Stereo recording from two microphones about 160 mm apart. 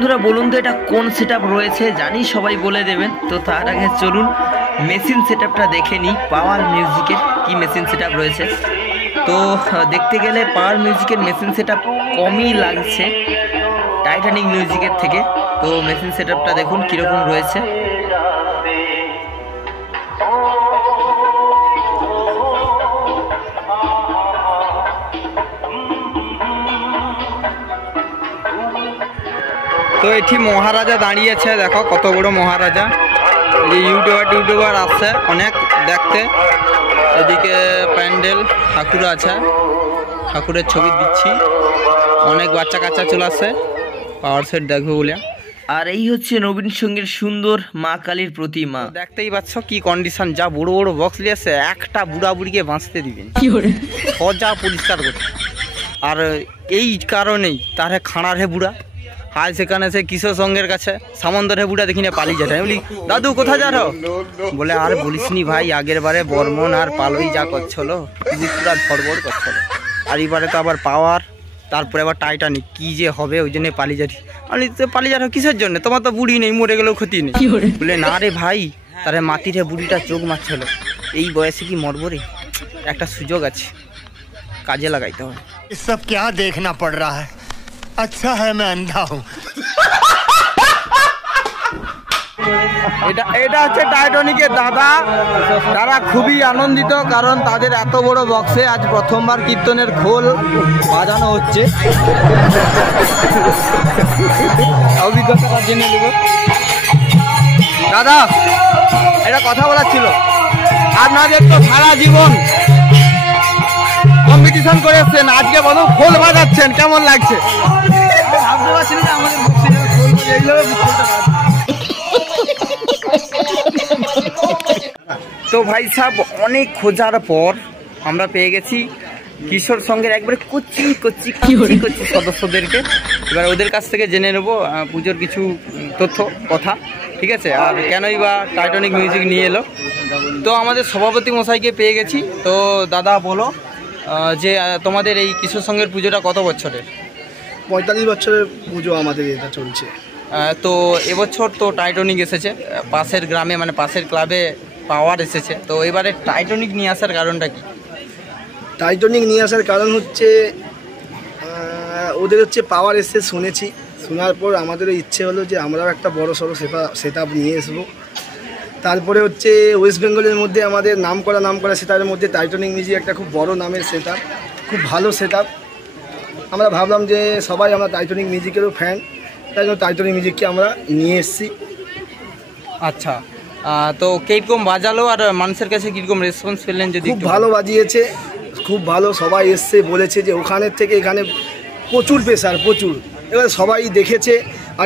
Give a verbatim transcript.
বন্ধুরা বলুন তো এটা কোন সেটআপ রয়েছে, জানি সবাই বলে দেবেন। তো তার আগে চলুন মেশিন সেটআপটা দেখে নিই, পাওয়ার মিউজিকের কি মেশিন সেটআপ রয়েছে। তো দেখতে গেলে পাওয়ার মিউজিকের মেশিন সেটআপ কমই লাগছে টাইটানিক মিউজিকের থেকে। তো মেশিন সেটআপটা দেখুন কীরকম রয়েছে। তো এটি মহারাজা দাঁড়িয়ে আছে, দেখো কত বড় মহারাজা। এই যে ইউটিউবার টিউটিউবার আসছে অনেক দেখতে। এদিকে প্যান্ডেল ঠাকুর আছে, ঠাকুরের ছবি দিচ্ছি। অনেক বাচ্চা কাচ্চা চলে আসছে পাওয়ার সেট দেখবো বলে। আর এই হচ্ছে নবীন সঙ্গীর সুন্দর মা কালীর প্রতিমা, দেখতেই পাচ্ছ কি কন্ডিশন। যা বড় বড় বক্স নিয়ে আসছে, একটা বুড়া বুড়িকে বাঁচতে দিবেন, যা পরিষ্কার করতে। আর এই কারণেই তারে খাঁড়ার হে বুড়া আজ সেখানে সে কিশোর সঙ্গের কাছে সামন্দর হে বুড়া দেখি না পালিয়ে যায়। আমি বলি দাদু কোথায় যাও? বলে আর বলিসনি ভাই, আগের বারে বর্মন আর পালই যা করছিল পুরা ধড়বড় করছিল, আর এবারে তো আবার পাওয়ার, তারপরে আবার টাইটানিক, কি যে হবে ওই জন্য পালিয়ে যাচ্ছি। আমি পালিয়ে যাও কিসের জন্য? তোমার তো বুড়ি নেই, মরে গেলেও ক্ষতি নেই। বলে না রে ভাই, তারে মাটির হে বুড়িটা চোখ মারছিল, এই বয়সে কি মরবো রে, একটা সুযোগ আছে, কাজে লাগাইতে হবে। সব क्या देखना पड़ रहा है, अच्छा है मैं अंधा हूं। এটা এটা হচ্ছে টাইটানিকের দাদা, তারা খুবই আনন্দিত কারণ তাদের এত বড় বক্সে আজ প্রথমবার কীর্তনের খোল বাজানো হচ্ছে। অভিজ্ঞতাটা জেনে নেব। দাদা এটা কথা বলার ছিল, আপনাদের তো সারা জীবন কম্পিটিশন করেছেন, আজকে বলো খোল বাজাচ্ছেন, কেমন লাগছে? ভাবতে পারছি না আমাদের তো ভাই সাহেব অনেক খোঁজার পর আমরা পেয়ে গেছি কিশোর সঙ্গের একবারে কচি কচি কচি কচি সদস্যদেরকে। এবার ওদের কাছ থেকে জেনে নেব পুজোর কিছু তথ্য কথা, ঠিক আছে? আর কেনই বা টাইটানিক মিউজিক নিয়ে এলো। তো আমাদের সভাপতি মশাইকে পেয়ে গেছি। তো দাদা বলো যে তোমাদের এই কিশোর সঙ্গের পুজোটা কত বছরের? পঁয়তাল্লিশ বছরের পুজো আমাদের এটা চলছে। তো এবছর তো টাইটানিক এসেছে, পাশের গ্রামে মানে পাশের ক্লাবে পাওয়ার এসেছে, তো এবারে টাইটানিক নিয়ে আসার কারণটা কি? টাইটানিক নিয়ে আসার কারণ হচ্ছে ওদের হচ্ছে পাওয়ার এসে শুনেছি, শোনার পর আমাদেরও ইচ্ছে হলো যে আমরাও একটা বড় সড়ো সেটা সেট আপ নিয়ে আসবো। তারপরে হচ্ছে ওয়েস্ট বেঙ্গলের মধ্যে আমাদের নাম করা নাম করা সেটার মধ্যে টাইটানিক মিউজিক একটা খুব বড় নামের সেট আপ, খুব ভালো সেট আপ। আমরা ভাবলাম যে সবাই আমরা টাইটানিক মিউজিকেরও ফ্যান, তাই জন্য টাইটানিক মিউজিককে আমরা নিয়ে এসেছি। আচ্ছা, তো কীরকম বাজালো আর মানুষের কাছে কীরকম রেসপন্স পেলেন? যদি খুব ভালো বাজিয়েছে, খুব ভালো, সবাই এসছে বলেছে যে ওখানের থেকে এখানে প্রচুর প্রেসার প্রচুর। এবার সবাই দেখেছে।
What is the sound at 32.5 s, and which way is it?
Speech, 25° right (ahead or behind).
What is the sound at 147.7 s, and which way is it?
A man's voice, 20° left (ahead or behind).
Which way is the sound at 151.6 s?
5° left (ahead or behind).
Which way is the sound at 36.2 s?
30° right (ahead or behind).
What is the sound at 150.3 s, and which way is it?
Speech, 5° left (ahead or behind).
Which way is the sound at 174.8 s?
10° left (ahead or behind).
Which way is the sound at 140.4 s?
10° left (ahead or behind).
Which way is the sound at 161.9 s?
25° left (ahead or behind).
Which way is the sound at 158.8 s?
25° left (ahead or behind).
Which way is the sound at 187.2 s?
25° left (ahead or behind).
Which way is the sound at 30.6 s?
10° left (ahead or behind).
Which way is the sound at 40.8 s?
60° right (ahead or behind).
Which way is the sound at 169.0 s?
15° left (ahead or behind).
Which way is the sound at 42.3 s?
10° left (ahead or behind).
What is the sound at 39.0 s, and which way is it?
A man's voice, 5° left (ahead or behind).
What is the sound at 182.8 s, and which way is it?
Speech, 5° left (ahead or behind).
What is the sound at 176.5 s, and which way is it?
A man's voice, 10° left (ahead or behind).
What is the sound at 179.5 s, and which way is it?
A man's voice, 30° left (ahead or behind).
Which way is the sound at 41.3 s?
40° right (ahead or behind).